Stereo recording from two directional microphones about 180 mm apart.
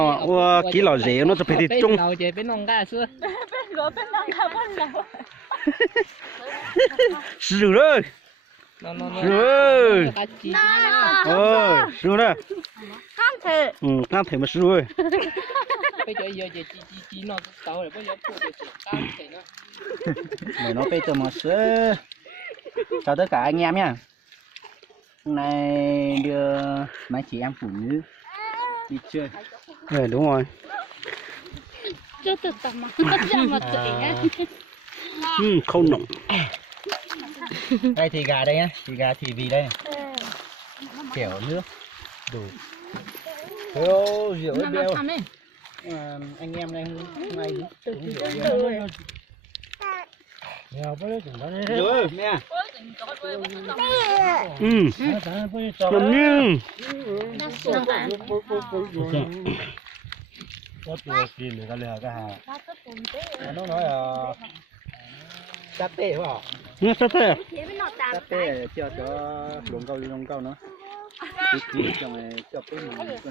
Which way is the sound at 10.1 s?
40° left (ahead or behind).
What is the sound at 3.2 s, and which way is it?
Speech, 30° left (ahead or behind).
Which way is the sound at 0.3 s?
15° left (ahead or behind).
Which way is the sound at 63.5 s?
30° right (ahead or behind).